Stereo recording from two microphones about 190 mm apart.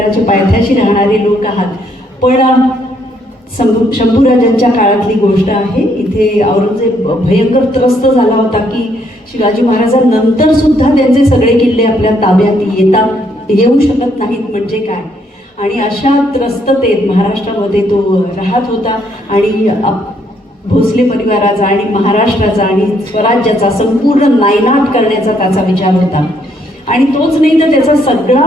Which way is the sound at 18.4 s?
45° left (ahead or behind).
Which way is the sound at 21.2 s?
40° left (ahead or behind).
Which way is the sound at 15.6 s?
45° left (ahead or behind).